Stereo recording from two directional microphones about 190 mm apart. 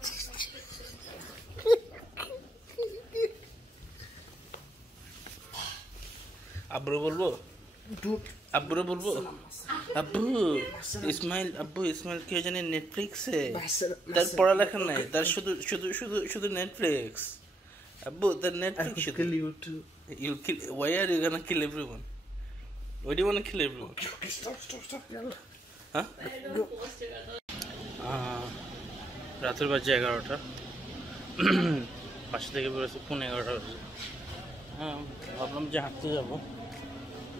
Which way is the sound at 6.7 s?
10° left (ahead or behind).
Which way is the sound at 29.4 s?
Centre (ahead or behind).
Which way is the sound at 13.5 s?
30° left (ahead or behind).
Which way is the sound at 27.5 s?
Centre (ahead or behind).